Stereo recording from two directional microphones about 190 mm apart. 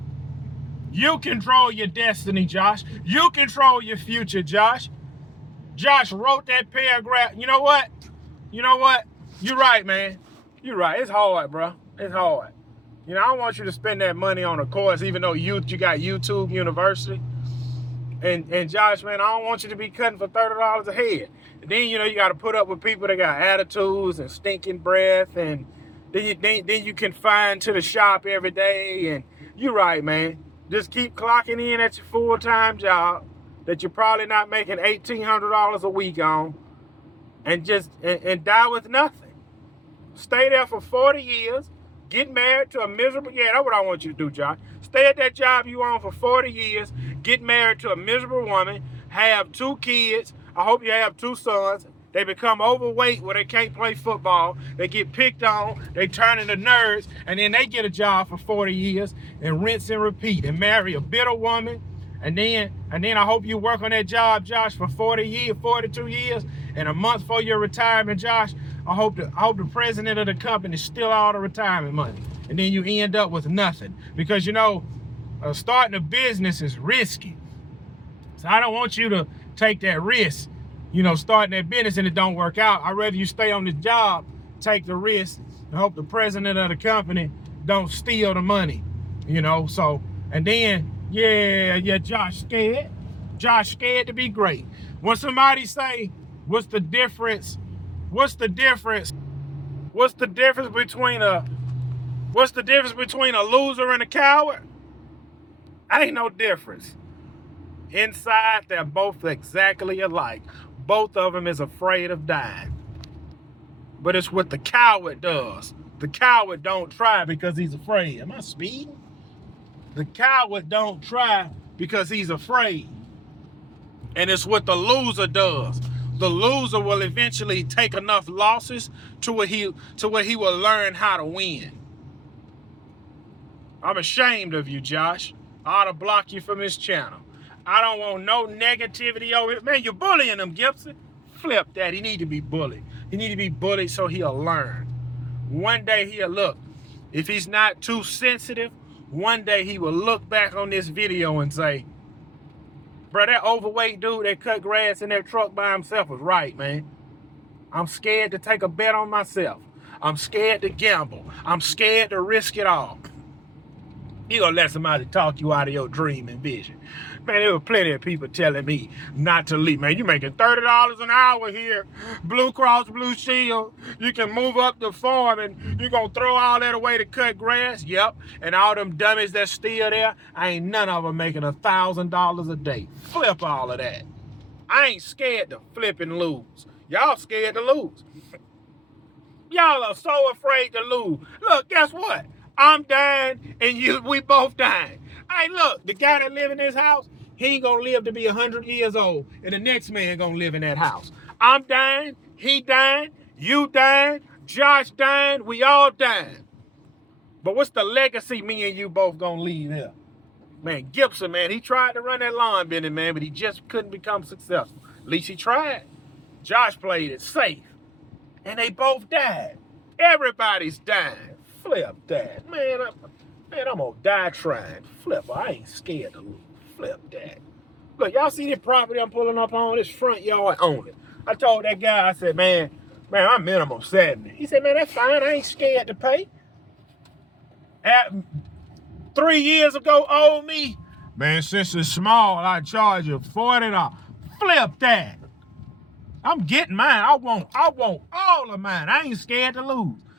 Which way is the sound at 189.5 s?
5° left (ahead or behind).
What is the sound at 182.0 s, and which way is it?
Speech, 10° left (ahead or behind).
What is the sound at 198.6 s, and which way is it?
A man's voice, 55° left (ahead or behind).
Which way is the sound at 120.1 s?
20° left (ahead or behind).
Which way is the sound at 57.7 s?
5° left (ahead or behind).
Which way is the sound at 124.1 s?
5° left (ahead or behind).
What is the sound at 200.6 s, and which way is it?
Speech, 25° left (ahead or behind).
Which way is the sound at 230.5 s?
20° left (ahead or behind).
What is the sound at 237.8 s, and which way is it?
A man's voice, 10° left (ahead or behind).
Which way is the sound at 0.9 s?
5° left (ahead or behind).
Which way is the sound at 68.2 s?
5° left (ahead or behind).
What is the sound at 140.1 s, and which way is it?
A man's voice, 10° left (ahead or behind).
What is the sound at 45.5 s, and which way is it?
Speech, 10° left (ahead or behind).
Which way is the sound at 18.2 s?
15° left (ahead or behind).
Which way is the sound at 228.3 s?
45° left (ahead or behind).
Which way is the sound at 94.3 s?
15° right (ahead or behind).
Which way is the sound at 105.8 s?
Centre (ahead or behind).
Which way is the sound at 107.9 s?
5° left (ahead or behind).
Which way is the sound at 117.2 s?
20° left (ahead or behind).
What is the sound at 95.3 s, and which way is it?
Speech, 5° left (ahead or behind).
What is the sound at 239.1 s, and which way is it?
A man's voice, 10° right (ahead or behind).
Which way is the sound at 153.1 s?
10° left (ahead or behind).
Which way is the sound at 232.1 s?
20° left (ahead or behind).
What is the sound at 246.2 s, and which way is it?
A man's voice, centre (ahead or behind).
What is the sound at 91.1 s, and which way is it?
Speech, 10° left (ahead or behind).